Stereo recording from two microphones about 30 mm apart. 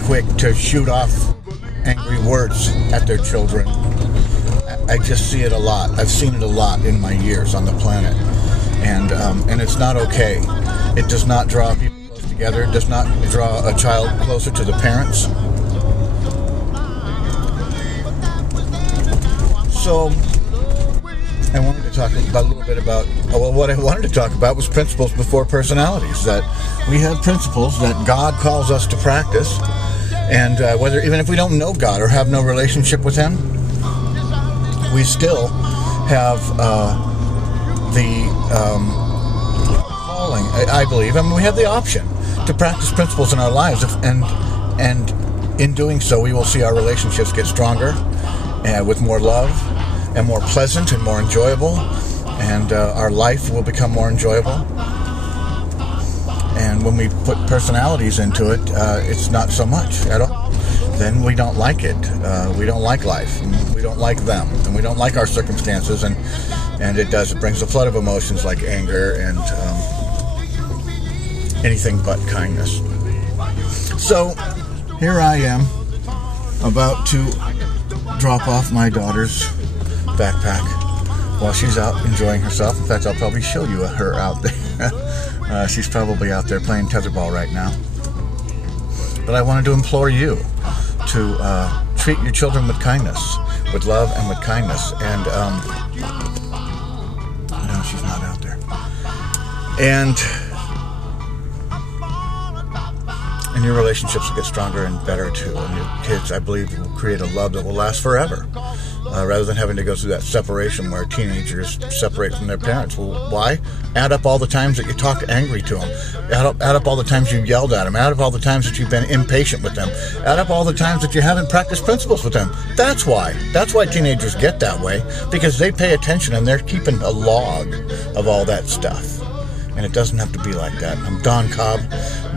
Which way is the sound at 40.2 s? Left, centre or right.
Centre.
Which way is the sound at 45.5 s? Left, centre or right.
Left.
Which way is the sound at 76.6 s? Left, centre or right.
Left.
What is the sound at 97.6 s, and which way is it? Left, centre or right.
Music, centre.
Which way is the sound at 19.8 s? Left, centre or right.
Centre.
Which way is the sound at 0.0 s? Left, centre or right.
Centre.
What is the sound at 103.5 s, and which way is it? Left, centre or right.
Speech, centre.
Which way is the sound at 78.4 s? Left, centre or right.
Centre.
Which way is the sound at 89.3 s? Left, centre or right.
Centre.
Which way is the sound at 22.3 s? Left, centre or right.
Centre.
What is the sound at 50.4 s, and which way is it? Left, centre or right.
Speech, centre.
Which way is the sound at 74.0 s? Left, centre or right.
Left.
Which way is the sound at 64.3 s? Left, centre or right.
Left.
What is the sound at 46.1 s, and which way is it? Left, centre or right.
Speech, centre.